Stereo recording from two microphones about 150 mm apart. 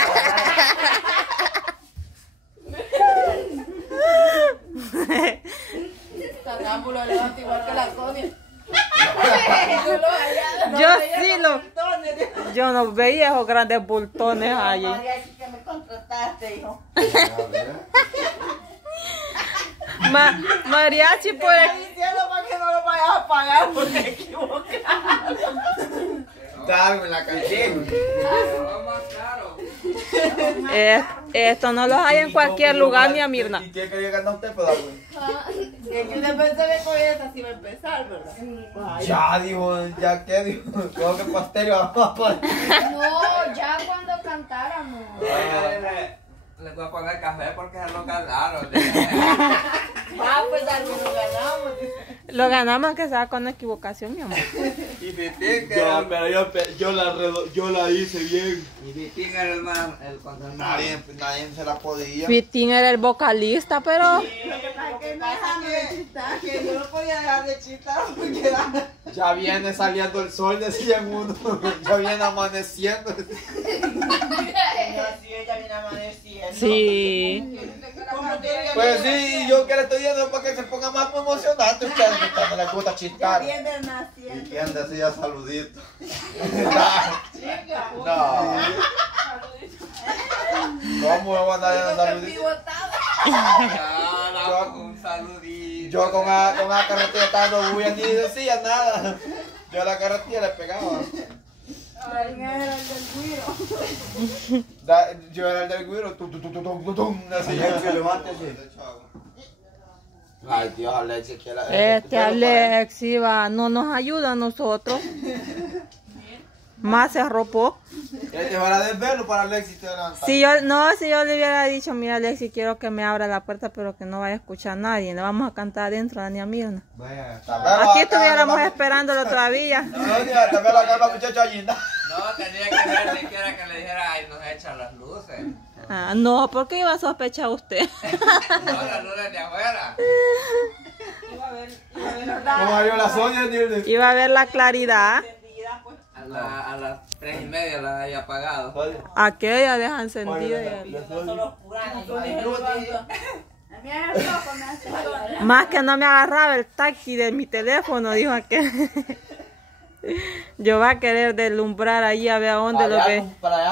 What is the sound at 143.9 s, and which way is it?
A woman's voice, 25° right (ahead or behind).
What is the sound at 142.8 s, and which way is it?
Speech, 5° right (ahead or behind).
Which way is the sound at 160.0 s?
10° right (ahead or behind).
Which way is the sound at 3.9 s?
20° right (ahead or behind).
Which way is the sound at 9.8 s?
20° right (ahead or behind).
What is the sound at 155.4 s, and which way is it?
A woman's voice, 15° right (ahead or behind).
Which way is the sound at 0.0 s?
20° right (ahead or behind).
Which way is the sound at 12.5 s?
20° right (ahead or behind).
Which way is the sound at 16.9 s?
25° right (ahead or behind).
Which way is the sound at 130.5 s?
5° right (ahead or behind).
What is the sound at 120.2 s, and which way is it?
A woman's voice, 15° right (ahead or behind).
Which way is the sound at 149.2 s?
15° right (ahead or behind).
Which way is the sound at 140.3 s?
30° right (ahead or behind).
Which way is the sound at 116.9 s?
15° right (ahead or behind).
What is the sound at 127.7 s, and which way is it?
Speech, 15° right (ahead or behind).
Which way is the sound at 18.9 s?
35° right (ahead or behind).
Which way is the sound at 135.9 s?
30° right (ahead or behind).